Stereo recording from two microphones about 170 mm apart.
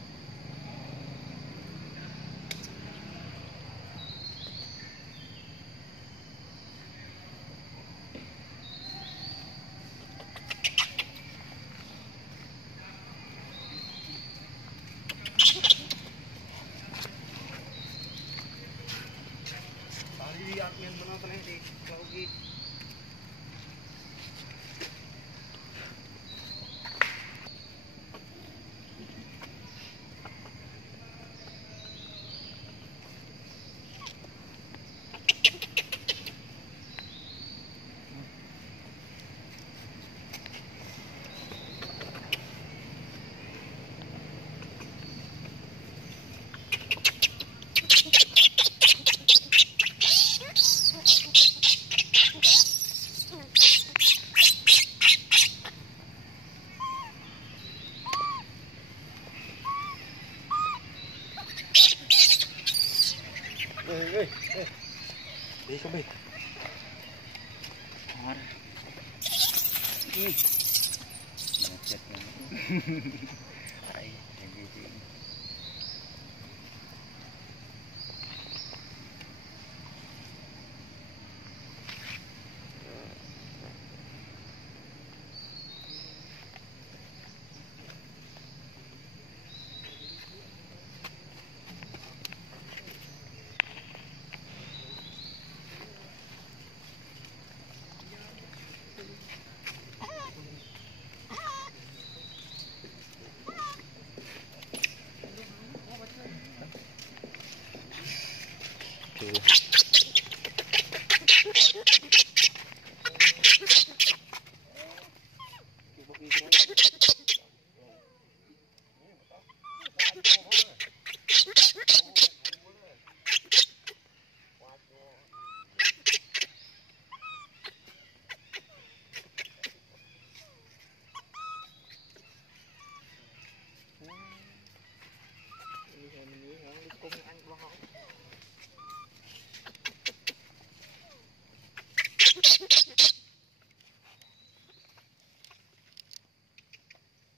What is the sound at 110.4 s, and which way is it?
Bird, centre (ahead or behind).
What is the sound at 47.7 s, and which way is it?
Bird, centre (ahead or behind).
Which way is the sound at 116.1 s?
Centre (ahead or behind).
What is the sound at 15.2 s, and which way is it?
Frog, centre (ahead or behind).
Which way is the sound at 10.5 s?
10° right (ahead or behind).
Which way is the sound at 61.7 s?
5° left (ahead or behind).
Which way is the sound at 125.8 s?
Centre (ahead or behind).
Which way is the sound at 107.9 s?
60° left (ahead or behind).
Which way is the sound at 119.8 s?
Centre (ahead or behind).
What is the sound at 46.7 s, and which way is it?
Rodents, 5° left (ahead or behind).